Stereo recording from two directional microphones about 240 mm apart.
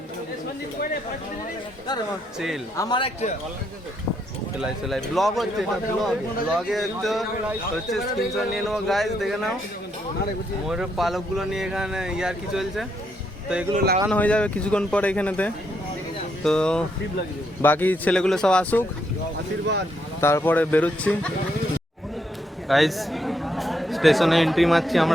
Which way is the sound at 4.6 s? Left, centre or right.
Centre.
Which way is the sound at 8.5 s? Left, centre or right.
Centre.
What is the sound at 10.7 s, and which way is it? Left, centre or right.
Speech, centre.